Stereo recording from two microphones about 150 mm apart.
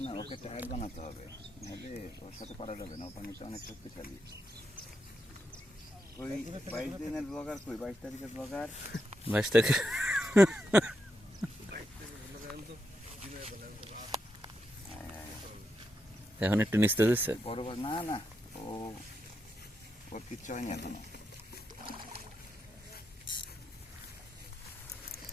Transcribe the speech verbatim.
না, ওকে টায়ার্ড বানাতে হবে, নাহলে ওর সাথে পারা যাবে না, ও পানিতে অনেক শক্তিশালী। ওই বাইশ দিনের ব্লগার কই, বাইশ তারিখের ব্লগার, বাইশ তারিখ এখন একটু নিস্তেজ হচ্ছে বরাবর। না না, ও ওর কিচ্ছু হয়নি এখনো।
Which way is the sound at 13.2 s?
50° right (ahead or behind).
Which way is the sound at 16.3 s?
10° right (ahead or behind).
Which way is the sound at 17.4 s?
40° left (ahead or behind).